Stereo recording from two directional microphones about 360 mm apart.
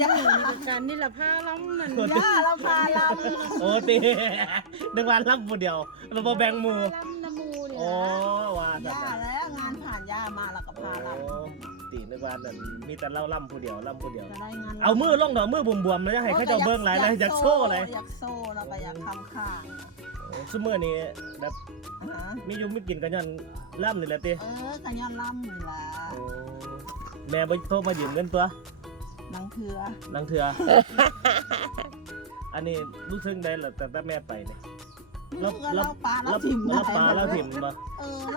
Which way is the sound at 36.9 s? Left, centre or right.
Centre.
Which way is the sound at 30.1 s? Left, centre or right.
Centre.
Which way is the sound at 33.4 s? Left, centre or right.
Centre.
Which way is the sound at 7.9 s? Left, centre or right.
Centre.